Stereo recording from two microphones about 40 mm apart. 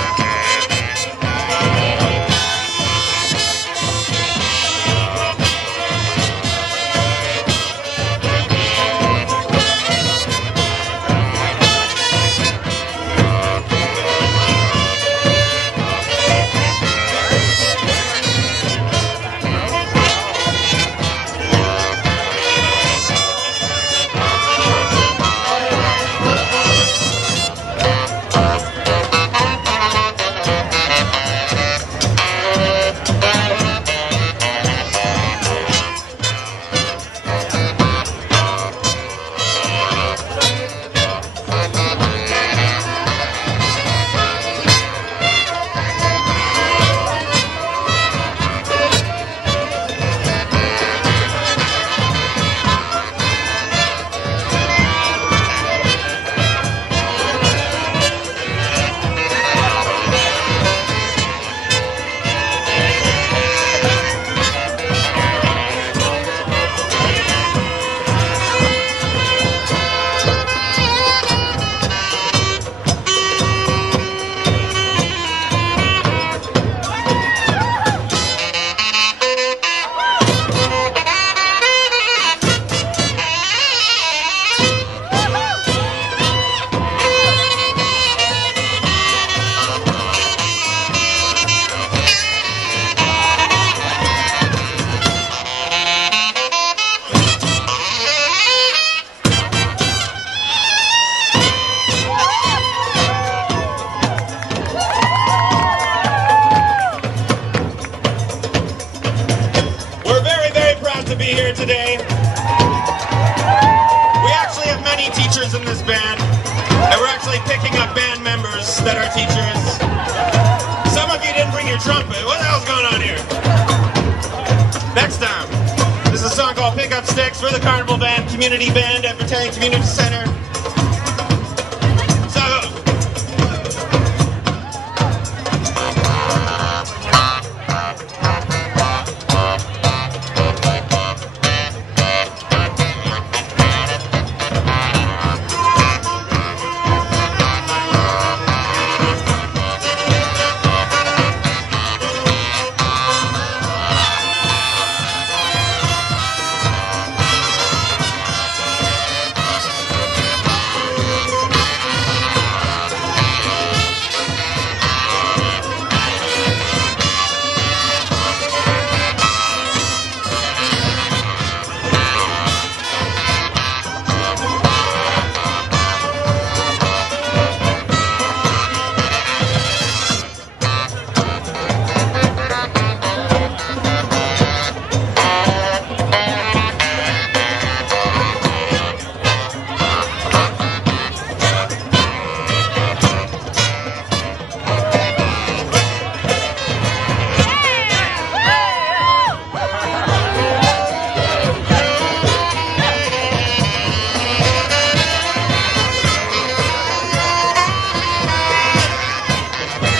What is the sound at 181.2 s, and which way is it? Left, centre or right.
Music, centre.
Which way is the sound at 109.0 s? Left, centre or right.
Centre.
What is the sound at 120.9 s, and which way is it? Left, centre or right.
Music, centre.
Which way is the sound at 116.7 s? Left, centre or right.
Centre.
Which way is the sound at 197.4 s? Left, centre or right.
Left.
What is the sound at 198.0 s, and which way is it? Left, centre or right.
Music, left.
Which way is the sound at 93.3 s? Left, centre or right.
Centre.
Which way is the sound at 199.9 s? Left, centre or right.
Centre.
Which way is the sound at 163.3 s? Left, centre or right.
Centre.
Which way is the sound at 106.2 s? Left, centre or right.
Centre.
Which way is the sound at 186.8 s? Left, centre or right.
Centre.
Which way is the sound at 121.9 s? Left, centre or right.
Centre.